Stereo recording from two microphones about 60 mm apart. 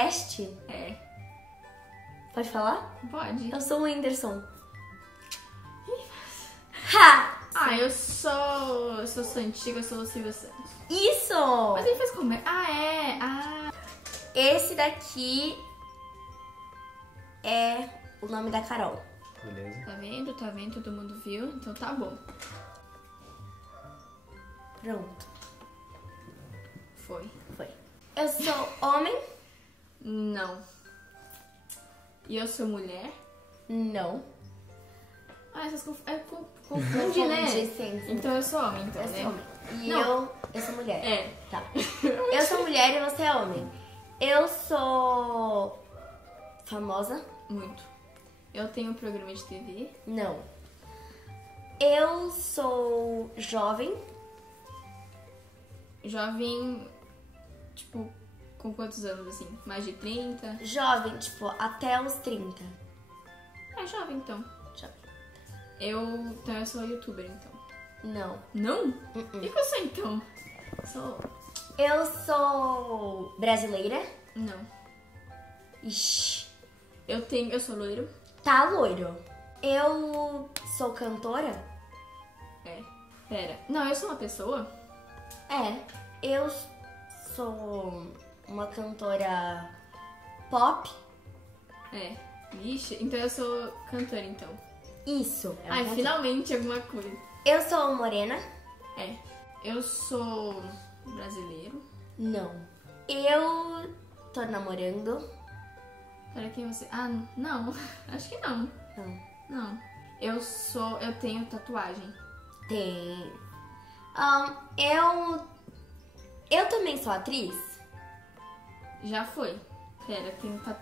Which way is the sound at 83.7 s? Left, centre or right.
Centre.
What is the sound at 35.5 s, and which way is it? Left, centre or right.
A woman's voice, centre.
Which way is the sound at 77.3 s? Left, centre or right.
Centre.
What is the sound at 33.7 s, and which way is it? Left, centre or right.
Speech, centre.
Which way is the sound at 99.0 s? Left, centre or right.
Centre.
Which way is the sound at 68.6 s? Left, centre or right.
Centre.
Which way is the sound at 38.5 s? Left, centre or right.
Centre.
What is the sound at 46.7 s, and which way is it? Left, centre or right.
Speech, centre.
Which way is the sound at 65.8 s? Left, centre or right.
Centre.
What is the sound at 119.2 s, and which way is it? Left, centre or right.
A woman's voice, centre.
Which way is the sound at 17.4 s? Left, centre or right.
Centre.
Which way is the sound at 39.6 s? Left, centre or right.
Centre.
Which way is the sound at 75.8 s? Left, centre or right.
Centre.